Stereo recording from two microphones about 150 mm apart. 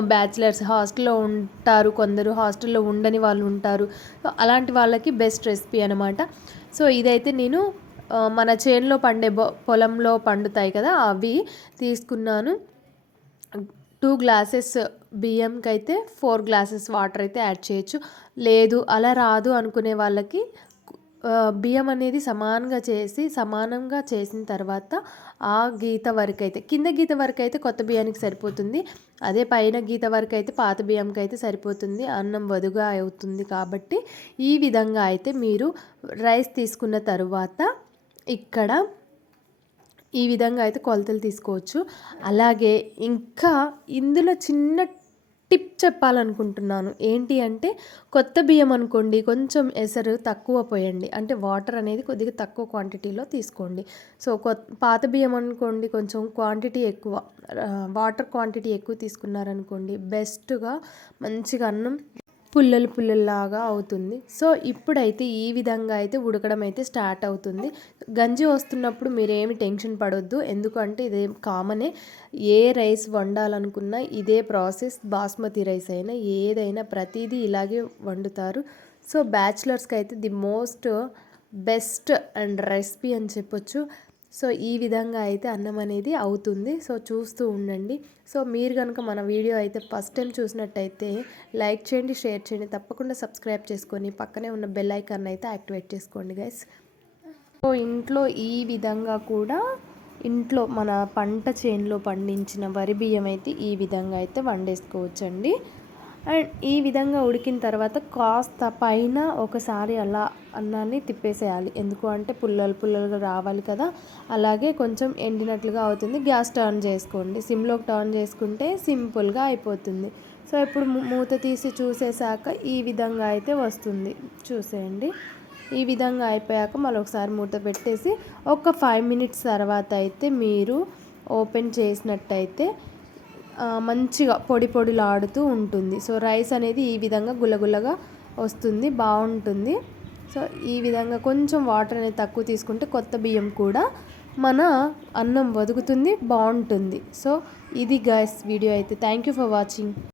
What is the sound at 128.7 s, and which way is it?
A woman's voice, 20° left (ahead or behind).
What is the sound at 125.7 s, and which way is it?
Speech, 25° left (ahead or behind).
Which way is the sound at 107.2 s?
10° left (ahead or behind).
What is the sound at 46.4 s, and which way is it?
A woman's voice, 15° left (ahead or behind).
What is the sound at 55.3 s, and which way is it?
A woman's voice, 10° left (ahead or behind).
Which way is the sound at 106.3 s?
15° left (ahead or behind).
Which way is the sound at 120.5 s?
15° left (ahead or behind).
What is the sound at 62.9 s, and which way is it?
Speech, 15° left (ahead or behind).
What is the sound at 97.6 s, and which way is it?
A woman's voice, 25° left (ahead or behind).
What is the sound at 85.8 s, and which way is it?
A woman's voice, 25° left (ahead or behind).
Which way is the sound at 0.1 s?
30° left (ahead or behind).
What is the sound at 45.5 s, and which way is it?
A woman's voice, 30° left (ahead or behind).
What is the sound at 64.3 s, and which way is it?
A woman's voice, 25° left (ahead or behind).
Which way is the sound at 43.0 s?
25° left (ahead or behind).